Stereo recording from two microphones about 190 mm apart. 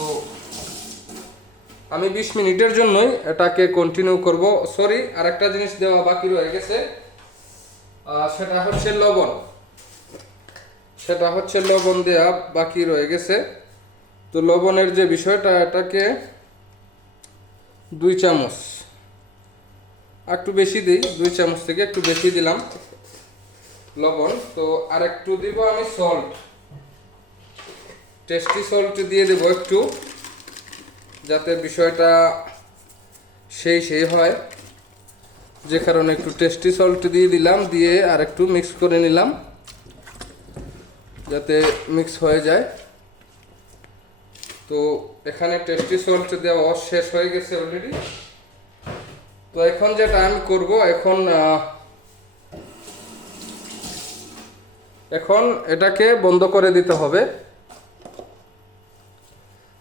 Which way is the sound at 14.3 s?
35° left (ahead or behind).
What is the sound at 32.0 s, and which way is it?
A man's voice, 55° left (ahead or behind).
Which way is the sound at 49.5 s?
55° left (ahead or behind).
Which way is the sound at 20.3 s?
45° left (ahead or behind).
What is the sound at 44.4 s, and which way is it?
Speech, 55° left (ahead or behind).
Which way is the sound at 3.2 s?
10° left (ahead or behind).